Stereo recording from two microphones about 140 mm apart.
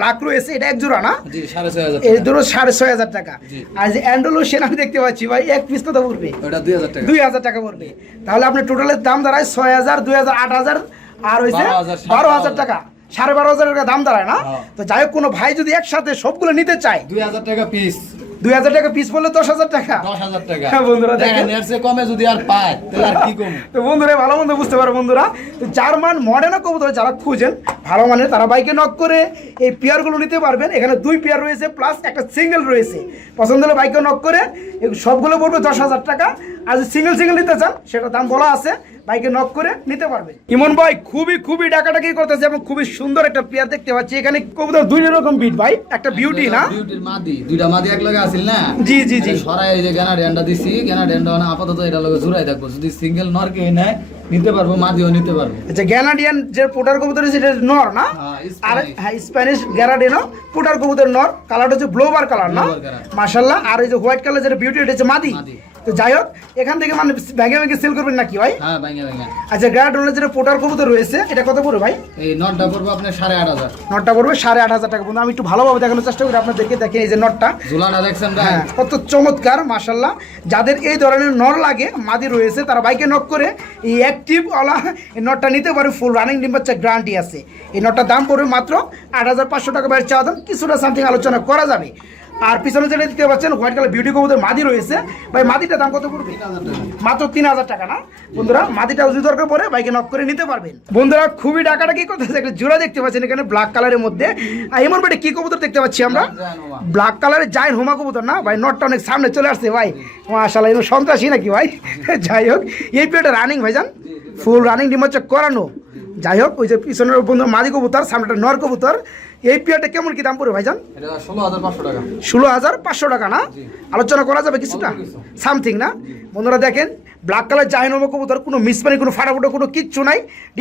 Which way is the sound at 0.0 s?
Centre (ahead or behind).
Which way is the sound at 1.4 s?
55° right (ahead or behind).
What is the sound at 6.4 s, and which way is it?
Speech, 25° right (ahead or behind).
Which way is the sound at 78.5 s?
Centre (ahead or behind).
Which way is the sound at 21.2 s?
40° right (ahead or behind).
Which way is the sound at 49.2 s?
50° left (ahead or behind).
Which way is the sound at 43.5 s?
5° right (ahead or behind).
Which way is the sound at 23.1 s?
10° left (ahead or behind).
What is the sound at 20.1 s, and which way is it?
Speech, 55° right (ahead or behind).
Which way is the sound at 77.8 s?
40° left (ahead or behind).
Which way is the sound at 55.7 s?
Centre (ahead or behind).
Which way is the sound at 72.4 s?
60° left (ahead or behind).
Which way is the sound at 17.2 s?
70° right (ahead or behind).